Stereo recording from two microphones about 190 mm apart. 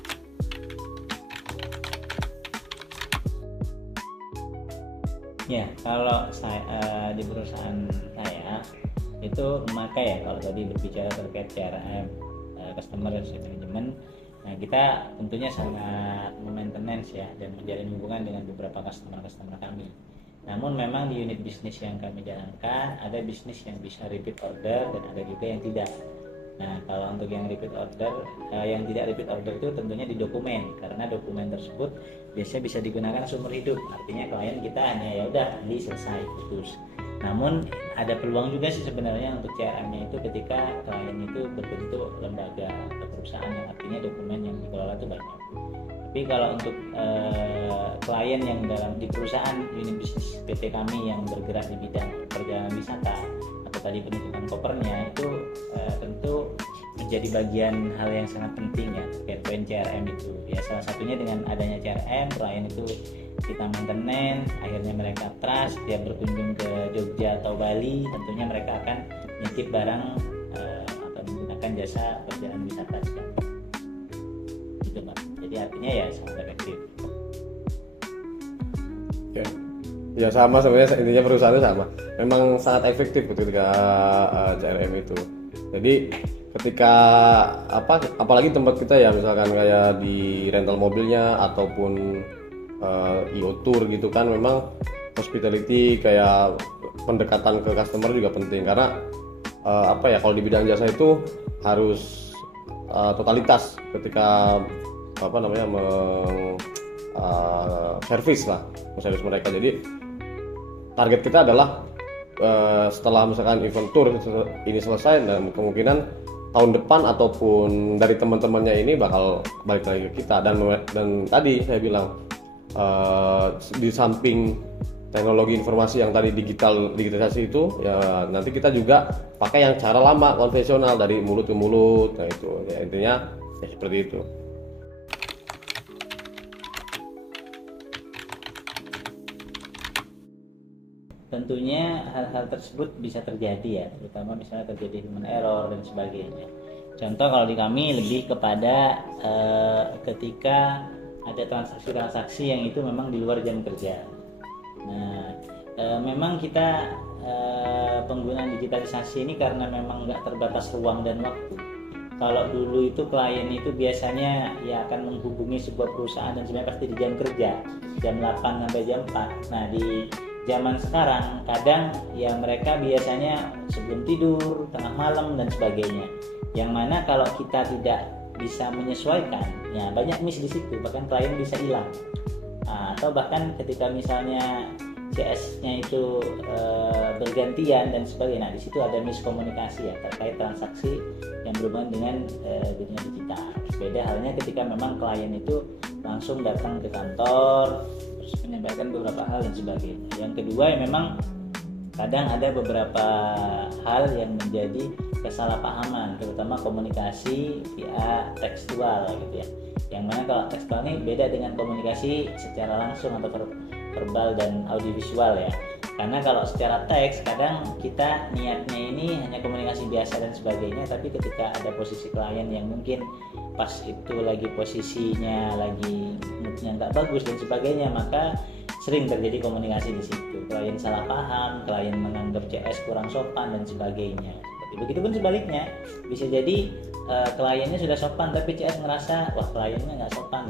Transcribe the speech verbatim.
Ya, kalau saya uh, di perusahaan saya itu memakai ya, kalau tadi berbicara terkait C R M, uh, customer relationship management, nah kita tentunya sangat maintenance ya dan menjalin hubungan dengan beberapa customer-customer kami. Namun memang di unit bisnis yang kami jalankan ada bisnis yang bisa repeat order dan ada juga yang tidak. Nah kalau untuk yang repeat order, uh, yang tidak repeat order itu tentunya di dokumen, karena dokumen tersebut biasanya bisa digunakan seumur hidup. Artinya klien kita hanya ya udah beli selesai putus. Namun ada peluang juga sih sebenarnya untuk C R M-nya itu ketika klien itu berbentuk lembaga atau perusahaan yang artinya dokumen yang dikelola itu banyak. Tapi kalau untuk uh, klien yang dalam di perusahaan unit bisnis P T kami yang bergerak di bidang perjalanan wisata atau tadi penutupan kopernya itu uh, tentu menjadi bagian hal yang sangat penting ya terkait poin C R M itu. Ya salah satunya dengan adanya C R M, klien itu kita maintenance, akhirnya mereka trust, dia berkunjung ke Jogja atau Bali, tentunya mereka akan nitip barang uh, atau menggunakan jasa perjalanan wisata sekali. Gitu Pak. Jadi artinya ya sangat efektif. Ya, ya sama sebenarnya intinya perusahaannya sama. Memang sangat efektif ketika uh, C R M itu. Jadi ketika apa apalagi tempat kita ya misalkan kayak di rental mobilnya ataupun uh, I O tour gitu kan, memang hospitality kayak pendekatan ke customer juga penting karena uh, apa ya kalau di bidang jasa itu harus uh, totalitas ketika apa namanya meng uh, service lah service mereka. Jadi target kita adalah uh, setelah misalkan event tour ini selesai dan kemungkinan tahun depan ataupun dari teman-temannya ini bakal balik lagi ke kita. Dan dan tadi saya bilang uh, di samping teknologi informasi yang tadi digital digitalisasi itu ya nanti kita juga pakai yang cara lama konvensional dari mulut ke mulut. Nah itu ya, intinya ya seperti itu. Tentunya hal-hal tersebut bisa terjadi ya, terutama misalnya terjadi human error dan sebagainya. Contoh kalau di kami lebih kepada eh, ketika ada transaksi-transaksi yang itu memang di luar jam kerja. Nah, eh, memang kita eh, penggunaan digitalisasi ini karena memang nggak terbatas ruang dan waktu. Kalau dulu itu klien itu biasanya ya akan menghubungi sebuah perusahaan dan sebenarnya pasti di jam kerja, jam delapan sampai jam empat. Nah di zaman sekarang kadang ya mereka biasanya sebelum tidur, tengah malam dan sebagainya. Yang mana kalau kita tidak bisa menyesuaikan, ya banyak miss di situ, bahkan klien bisa hilang. Nah, atau bahkan ketika misalnya C S-nya itu e, bergantian dan sebagainya. Nah, di situ ada miskomunikasi ya terkait transaksi yang berhubungan dengan e, dunia digital. Beda halnya ketika memang klien itu langsung datang ke kantor terus menyampaikan beberapa hal dan sebagainya. Yang kedua ya memang kadang ada beberapa hal yang menjadi kesalahpahaman, terutama komunikasi via tekstual gitu ya. Yang mana kalau tekstual ini beda dengan komunikasi secara langsung atau ver- verbal dan audiovisual ya. Karena kalau secara teks kadang kita niatnya ini hanya komunikasi biasa dan sebagainya, tapi ketika ada posisi klien yang mungkin pas itu lagi posisinya lagi moodnya nggak bagus dan sebagainya, maka sering terjadi komunikasi di situ. Klien salah paham, klien menganggap C S kurang sopan dan sebagainya. Begitupun sebaliknya, bisa jadi uh, kliennya sudah sopan tapi C S ngerasa wah kliennya nggak sopan.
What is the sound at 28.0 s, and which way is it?
Speech, 35° left (ahead or behind).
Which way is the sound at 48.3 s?
Centre (ahead or behind).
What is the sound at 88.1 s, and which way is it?
Speech, 20° right (ahead or behind).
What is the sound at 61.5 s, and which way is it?
Music, 40° left (ahead or behind).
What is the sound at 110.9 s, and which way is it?
Speech, 25° right (ahead or behind).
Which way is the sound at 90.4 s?
20° right (ahead or behind).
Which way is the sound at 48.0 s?
Centre (ahead or behind).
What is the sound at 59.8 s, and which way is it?
Speech, centre (ahead or behind).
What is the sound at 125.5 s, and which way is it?
Speech, 25° right (ahead or behind).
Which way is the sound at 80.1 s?
20° right (ahead or behind).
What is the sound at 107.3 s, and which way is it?
Speech, 25° right (ahead or behind).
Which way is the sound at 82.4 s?
30° right (ahead or behind).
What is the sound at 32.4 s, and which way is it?
Speech, 45° left (ahead or behind).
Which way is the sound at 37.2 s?
45° left (ahead or behind).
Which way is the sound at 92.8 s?
25° right (ahead or behind).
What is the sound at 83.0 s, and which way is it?
Mantra, 20° right (ahead or behind).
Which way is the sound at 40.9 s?
Centre (ahead or behind).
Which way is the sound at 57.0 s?
45° left (ahead or behind).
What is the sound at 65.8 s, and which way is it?
Speech, centre (ahead or behind).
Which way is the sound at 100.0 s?
25° right (ahead or behind).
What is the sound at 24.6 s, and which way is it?
Speech, 35° left (ahead or behind).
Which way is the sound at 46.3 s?
Centre (ahead or behind).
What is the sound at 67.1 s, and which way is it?
Speech, 35° left (ahead or behind).